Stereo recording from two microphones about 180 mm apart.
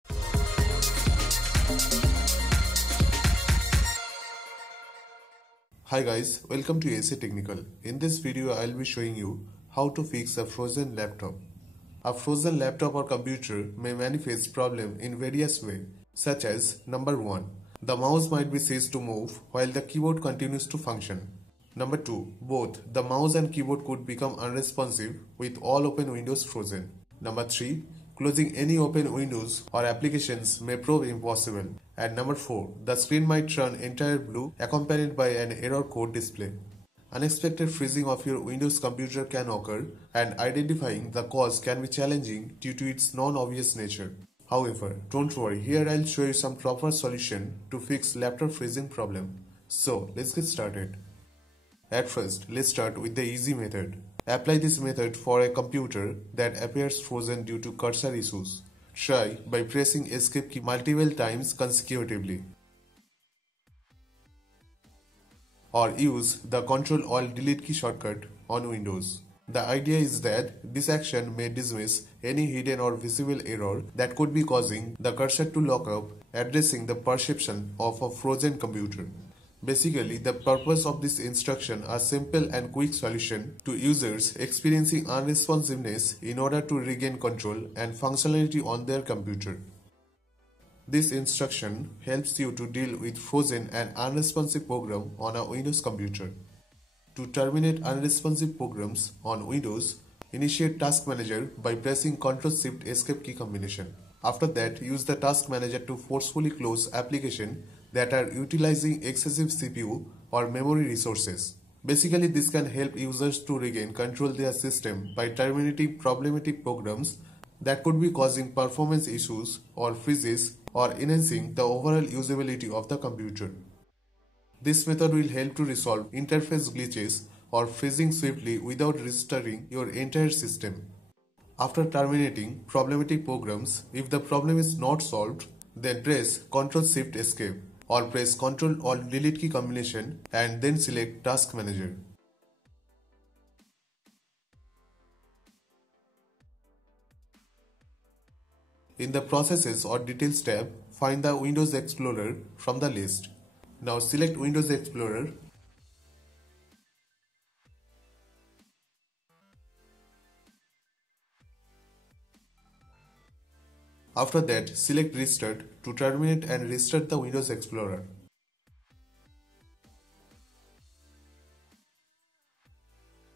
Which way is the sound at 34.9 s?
10° right (ahead or behind).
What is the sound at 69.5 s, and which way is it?
A man's voice, 5° right (ahead or behind).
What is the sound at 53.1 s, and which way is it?
A man's voice, 5° right (ahead or behind).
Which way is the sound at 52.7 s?
10° left (ahead or behind).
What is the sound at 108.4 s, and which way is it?
Speech, 5° right (ahead or behind).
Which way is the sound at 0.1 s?
Centre (ahead or behind).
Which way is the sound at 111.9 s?
10° right (ahead or behind).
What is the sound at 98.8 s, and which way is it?
Speech, 15° left (ahead or behind).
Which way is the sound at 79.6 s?
5° right (ahead or behind).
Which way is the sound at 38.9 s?
15° right (ahead or behind).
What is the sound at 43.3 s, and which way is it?
Speech, 10° right (ahead or behind).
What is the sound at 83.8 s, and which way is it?
Speech, 5° right (ahead or behind).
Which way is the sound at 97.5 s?
10° right (ahead or behind).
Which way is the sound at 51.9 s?
10° right (ahead or behind).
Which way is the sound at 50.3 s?
10° right (ahead or behind).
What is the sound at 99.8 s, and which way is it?
Speech, 5° right (ahead or behind).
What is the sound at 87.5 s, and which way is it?
Speech, 15° left (ahead or behind).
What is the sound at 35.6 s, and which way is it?
Speech, 15° left (ahead or behind).